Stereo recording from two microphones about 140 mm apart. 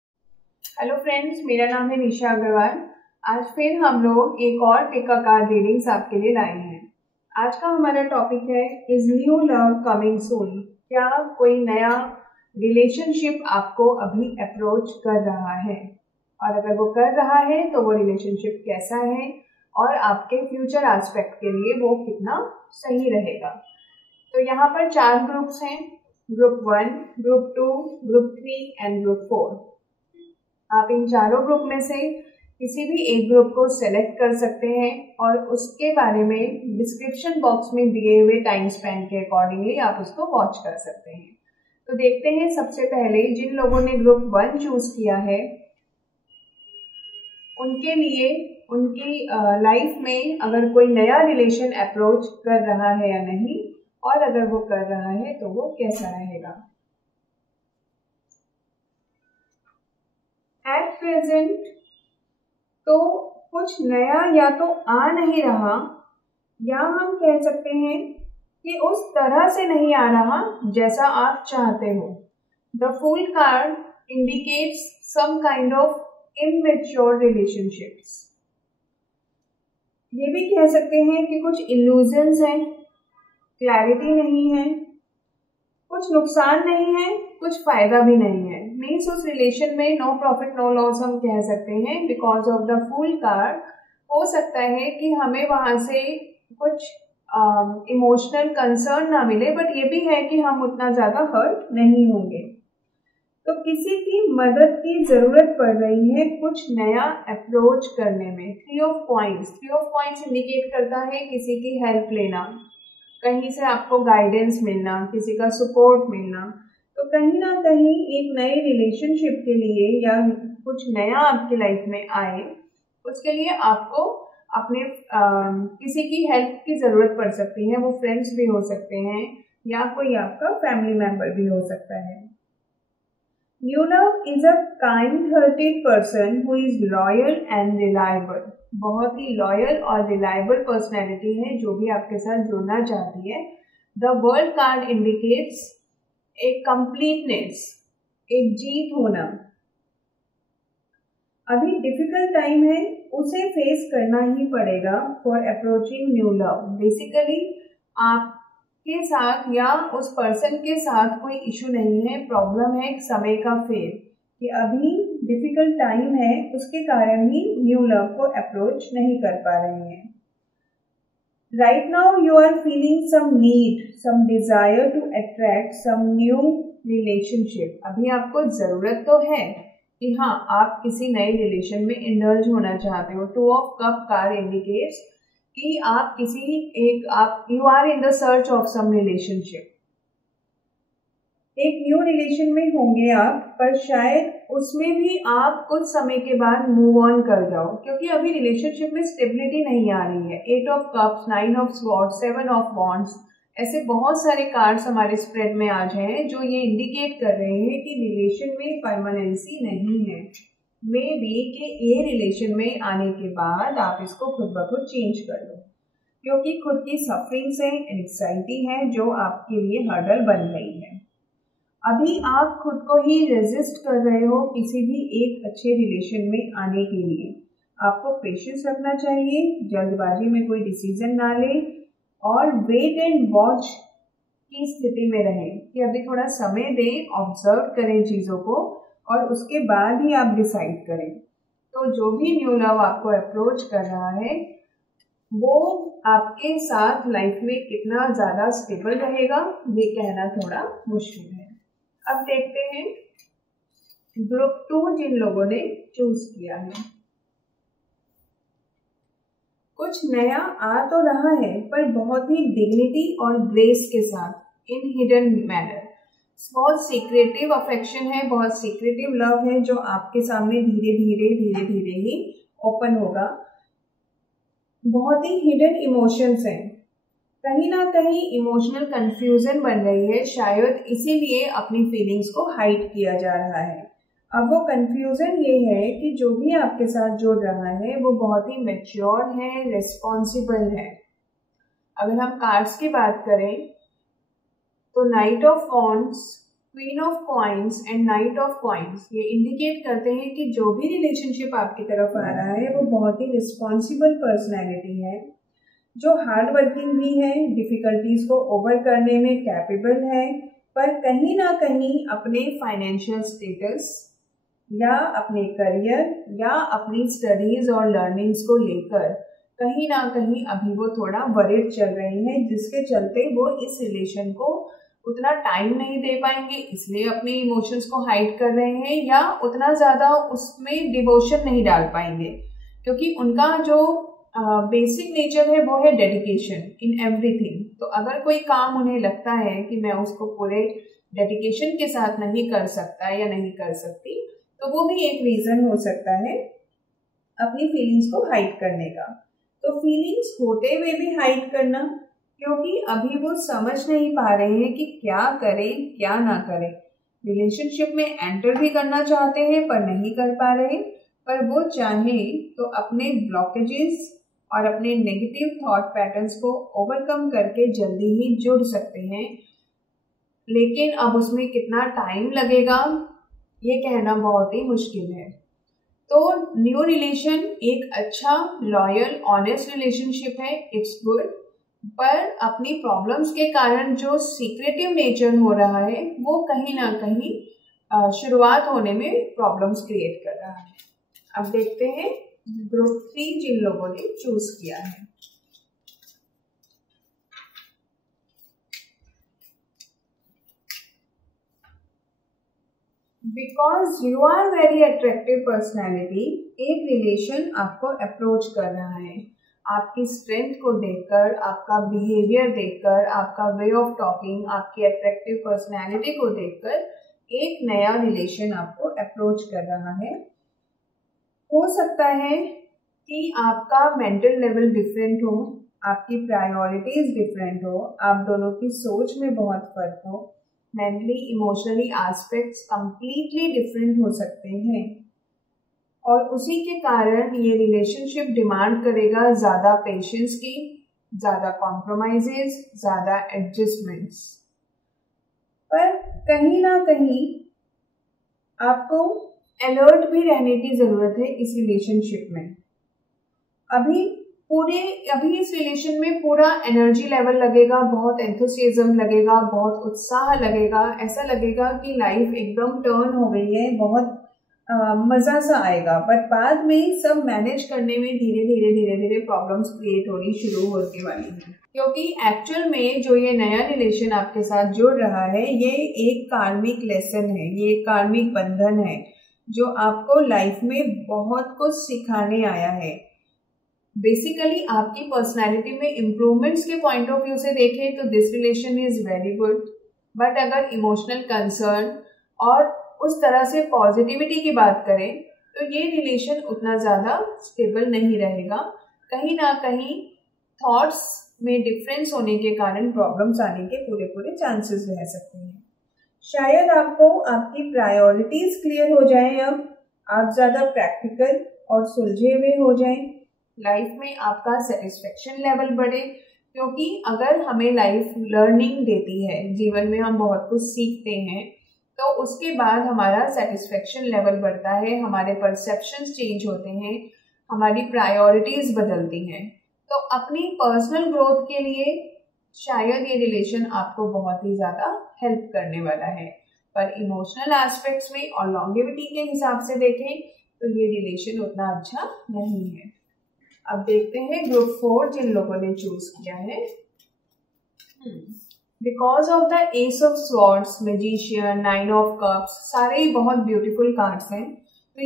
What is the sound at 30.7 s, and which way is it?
A woman's voice, 5° left (ahead or behind).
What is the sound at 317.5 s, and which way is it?
A woman's voice, 10° left (ahead or behind).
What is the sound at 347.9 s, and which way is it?
Speech, 10° left (ahead or behind).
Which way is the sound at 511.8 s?
Centre (ahead or behind).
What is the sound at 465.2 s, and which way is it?
Speech, 15° left (ahead or behind).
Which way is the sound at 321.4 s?
5° left (ahead or behind).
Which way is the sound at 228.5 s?
10° left (ahead or behind).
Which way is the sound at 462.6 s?
15° left (ahead or behind).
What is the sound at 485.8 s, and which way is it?
A woman's voice, 10° left (ahead or behind).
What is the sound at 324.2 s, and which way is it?
A woman's voice, 15° left (ahead or behind).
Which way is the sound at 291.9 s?
10° left (ahead or behind).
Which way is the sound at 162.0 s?
10° left (ahead or behind).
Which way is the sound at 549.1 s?
10° left (ahead or behind).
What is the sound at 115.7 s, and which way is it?
A woman's voice, 10° left (ahead or behind).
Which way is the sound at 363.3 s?
10° left (ahead or behind).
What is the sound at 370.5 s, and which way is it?
A woman's voice, 10° left (ahead or behind).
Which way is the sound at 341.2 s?
5° left (ahead or behind).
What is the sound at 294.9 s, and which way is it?
A woman's voice, 10° left (ahead or behind).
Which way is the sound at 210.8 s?
15° left (ahead or behind).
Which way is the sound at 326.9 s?
10° left (ahead or behind).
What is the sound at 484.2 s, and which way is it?
Speech, 10° left (ahead or behind).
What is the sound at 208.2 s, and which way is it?
A woman's voice, 10° left (ahead or behind).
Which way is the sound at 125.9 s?
10° left (ahead or behind).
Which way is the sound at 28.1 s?
10° left (ahead or behind).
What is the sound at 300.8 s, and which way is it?
A woman's voice, 10° left (ahead or behind).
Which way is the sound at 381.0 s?
25° left (ahead or behind).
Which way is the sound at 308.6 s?
10° left (ahead or behind).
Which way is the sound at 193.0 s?
10° left (ahead or behind).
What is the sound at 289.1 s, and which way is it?
A woman's voice, 15° left (ahead or behind).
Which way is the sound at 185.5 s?
5° left (ahead or behind).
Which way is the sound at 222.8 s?
10° left (ahead or behind).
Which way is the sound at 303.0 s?
10° left (ahead or behind).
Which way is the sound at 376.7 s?
10° left (ahead or behind).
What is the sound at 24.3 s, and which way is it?
A woman's voice, 10° left (ahead or behind).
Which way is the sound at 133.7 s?
10° left (ahead or behind).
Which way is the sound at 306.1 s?
10° left (ahead or behind).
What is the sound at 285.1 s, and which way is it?
A woman's voice, 10° left (ahead or behind).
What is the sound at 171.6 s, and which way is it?
A woman's voice, 10° left (ahead or behind).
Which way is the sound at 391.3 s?
5° left (ahead or behind).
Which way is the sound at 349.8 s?
10° left (ahead or behind).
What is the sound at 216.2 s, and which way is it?
A woman's voice, 10° left (ahead or behind).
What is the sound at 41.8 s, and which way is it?
A woman's voice, 10° left (ahead or behind).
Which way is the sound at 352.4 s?
10° left (ahead or behind).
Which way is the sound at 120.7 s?
10° left (ahead or behind).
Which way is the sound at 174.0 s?
10° left (ahead or behind).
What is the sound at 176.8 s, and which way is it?
A woman's voice, 10° left (ahead or behind).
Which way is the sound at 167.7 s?
10° left (ahead or behind).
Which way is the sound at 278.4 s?
10° left (ahead or behind).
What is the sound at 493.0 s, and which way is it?
A woman's voice, 10° left (ahead or behind).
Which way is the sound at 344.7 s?
10° left (ahead or behind).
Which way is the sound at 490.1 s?
10° left (ahead or behind).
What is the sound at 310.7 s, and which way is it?
A woman's voice, 5° left (ahead or behind).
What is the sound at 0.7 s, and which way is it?
A woman's voice, 10° left (ahead or behind).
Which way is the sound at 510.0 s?
10° left (ahead or behind).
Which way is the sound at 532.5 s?
10° left (ahead or behind).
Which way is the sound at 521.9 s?
10° left (ahead or behind).